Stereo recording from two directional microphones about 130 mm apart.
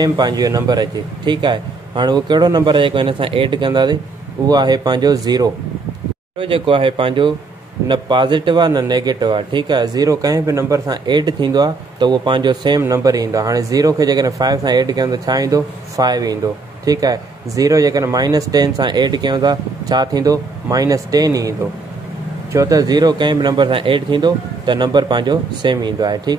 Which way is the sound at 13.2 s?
25° right (ahead or behind).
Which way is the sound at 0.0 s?
30° right (ahead or behind).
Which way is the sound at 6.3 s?
40° right (ahead or behind).